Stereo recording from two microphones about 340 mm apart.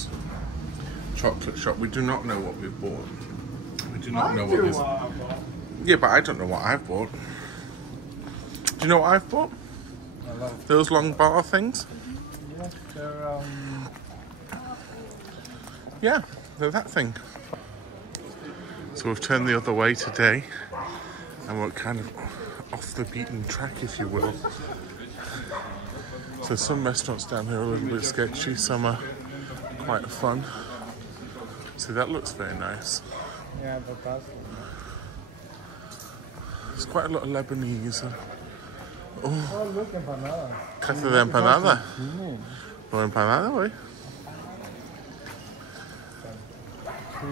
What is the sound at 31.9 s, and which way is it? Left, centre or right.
Speech, centre.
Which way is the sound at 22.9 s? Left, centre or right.
Centre.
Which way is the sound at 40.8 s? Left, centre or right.
Centre.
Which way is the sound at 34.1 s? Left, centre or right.
Right.